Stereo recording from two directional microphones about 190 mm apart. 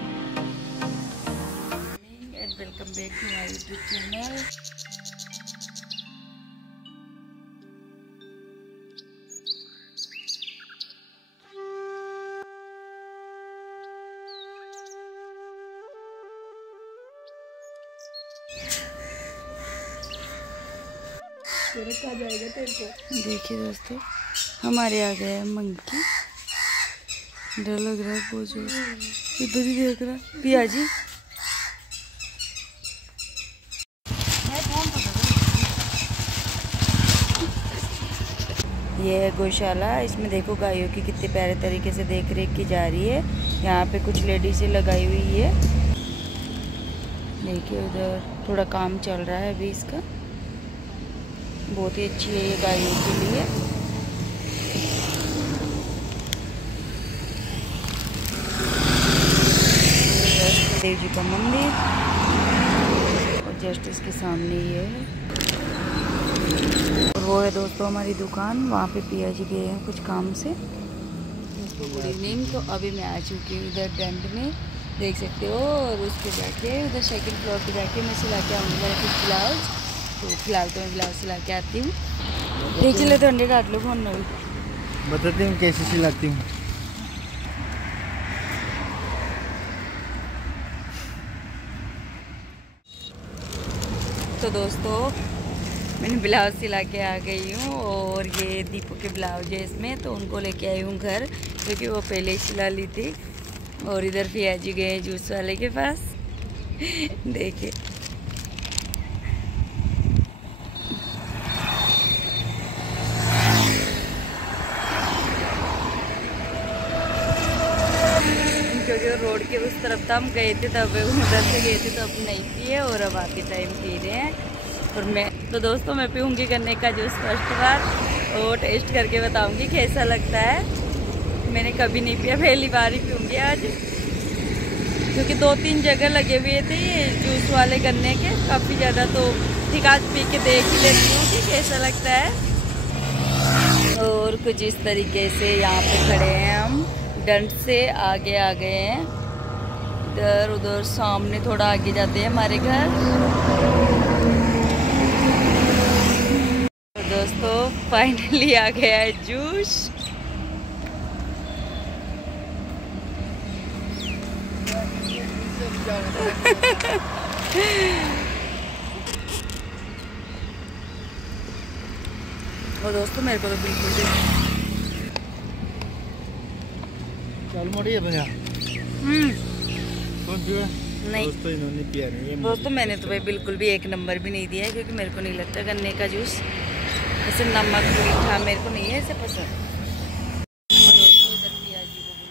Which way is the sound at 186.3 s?
40° right (ahead or behind).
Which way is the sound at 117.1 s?
20° left (ahead or behind).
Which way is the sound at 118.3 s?
55° right (ahead or behind).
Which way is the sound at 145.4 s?
50° right (ahead or behind).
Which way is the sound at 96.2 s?
5° right (ahead or behind).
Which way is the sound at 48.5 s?
5° right (ahead or behind).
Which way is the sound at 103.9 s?
Centre (ahead or behind).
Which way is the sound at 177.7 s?
55° right (ahead or behind).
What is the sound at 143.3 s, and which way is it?
Vehicle, 20° left (ahead or behind).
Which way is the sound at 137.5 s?
5° right (ahead or behind).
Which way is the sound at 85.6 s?
20° right (ahead or behind).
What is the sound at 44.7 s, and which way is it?
Speech, 5° right (ahead or behind).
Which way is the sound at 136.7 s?
50° right (ahead or behind).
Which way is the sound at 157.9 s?
Centre (ahead or behind).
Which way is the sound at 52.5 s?
45° right (ahead or behind).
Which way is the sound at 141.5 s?
10° right (ahead or behind).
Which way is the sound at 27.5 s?
5° right (ahead or behind).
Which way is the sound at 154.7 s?
40° right (ahead or behind).